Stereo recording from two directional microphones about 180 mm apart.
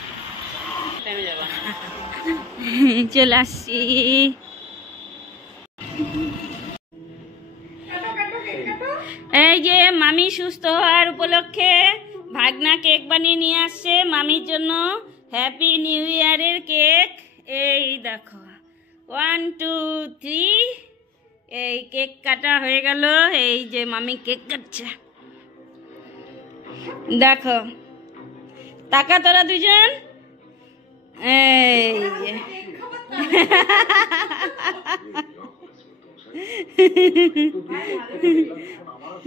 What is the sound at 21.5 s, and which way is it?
A woman's voice, 10° right (ahead or behind).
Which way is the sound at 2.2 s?
20° right (ahead or behind).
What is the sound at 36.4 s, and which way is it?
A woman's voice, 15° right (ahead or behind).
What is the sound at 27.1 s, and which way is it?
A woman's voice, 15° right (ahead or behind).